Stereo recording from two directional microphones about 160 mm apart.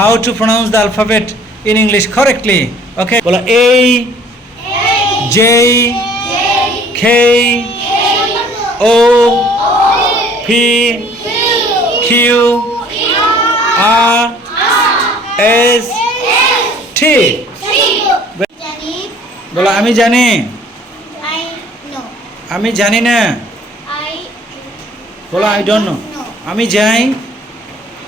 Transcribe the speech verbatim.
How to pronounce the alphabet in English correctly? Okay. বলো A, J, K, O, P, Q, R, S, T. বলো আমি জানি। আমি জানি না। বলো I don't know. আমি যাই।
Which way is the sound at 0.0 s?
15° left (ahead or behind).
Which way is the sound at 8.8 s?
5° left (ahead or behind).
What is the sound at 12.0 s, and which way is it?
A man's voice, 10° left (ahead or behind).